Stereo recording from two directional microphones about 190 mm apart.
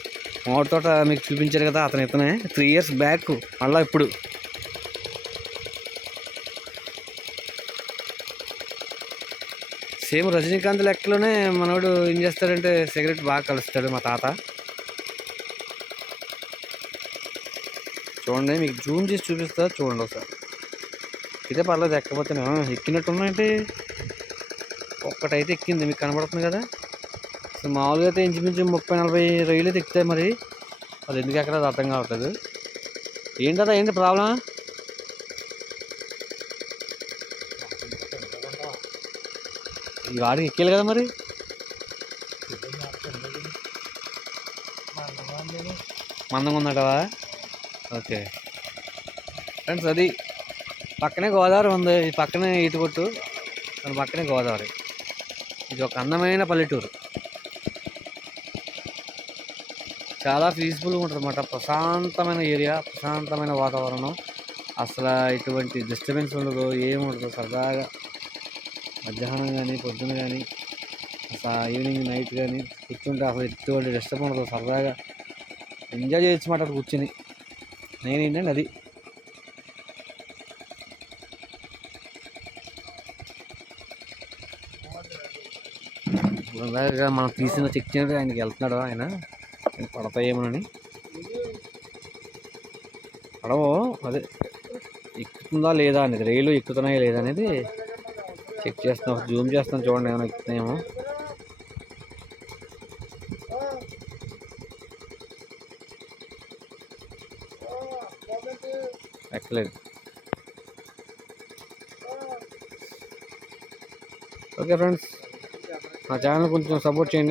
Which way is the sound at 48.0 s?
5° right (ahead or behind).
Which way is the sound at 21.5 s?
Centre (ahead or behind).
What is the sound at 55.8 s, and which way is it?
Speech, 5° right (ahead or behind).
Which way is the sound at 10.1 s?
Centre (ahead or behind).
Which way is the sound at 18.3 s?
5° left (ahead or behind).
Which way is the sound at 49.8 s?
5° left (ahead or behind).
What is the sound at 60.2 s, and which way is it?
Speech, 5° right (ahead or behind).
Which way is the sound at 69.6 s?
45° right (ahead or behind).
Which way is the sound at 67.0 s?
30° right (ahead or behind).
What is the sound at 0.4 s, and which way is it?
Speech, 10° right (ahead or behind).